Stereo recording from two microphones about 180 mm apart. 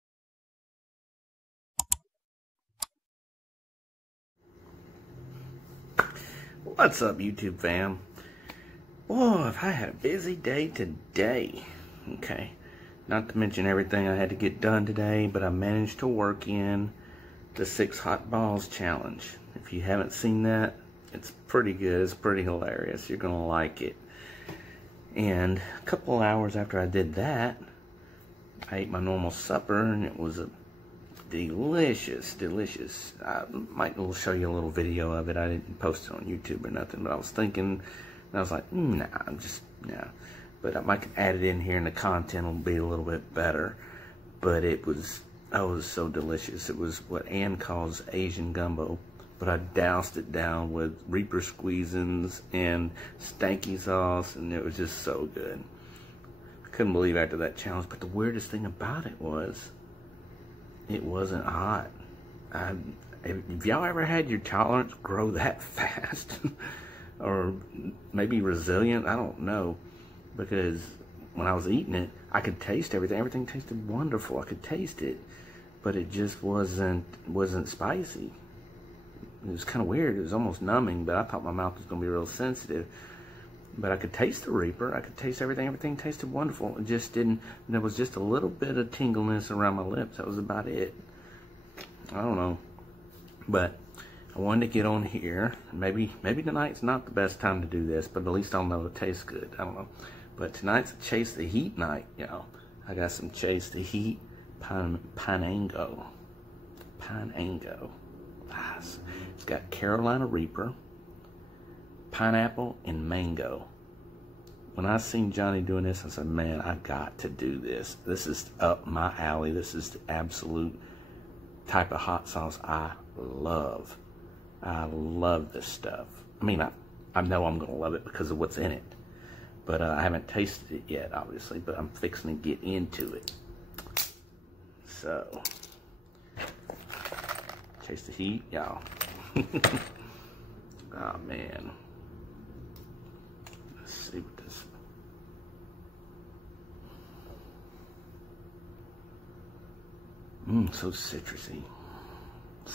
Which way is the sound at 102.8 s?
25° left (ahead or behind).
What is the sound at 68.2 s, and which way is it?
Speech, 10° left (ahead or behind).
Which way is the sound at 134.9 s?
5° left (ahead or behind).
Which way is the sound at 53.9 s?
10° left (ahead or behind).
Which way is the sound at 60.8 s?
10° left (ahead or behind).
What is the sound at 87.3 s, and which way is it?
Speech, 10° left (ahead or behind).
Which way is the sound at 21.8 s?
5° left (ahead or behind).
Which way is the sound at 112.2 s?
10° left (ahead or behind).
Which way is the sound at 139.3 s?
5° left (ahead or behind).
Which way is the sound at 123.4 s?
Centre (ahead or behind).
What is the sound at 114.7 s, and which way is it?
Speech, 5° left (ahead or behind).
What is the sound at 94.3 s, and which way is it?
Speech, 5° left (ahead or behind).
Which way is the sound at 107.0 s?
15° left (ahead or behind).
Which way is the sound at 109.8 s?
15° left (ahead or behind).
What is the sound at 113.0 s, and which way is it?
Speech, 15° left (ahead or behind).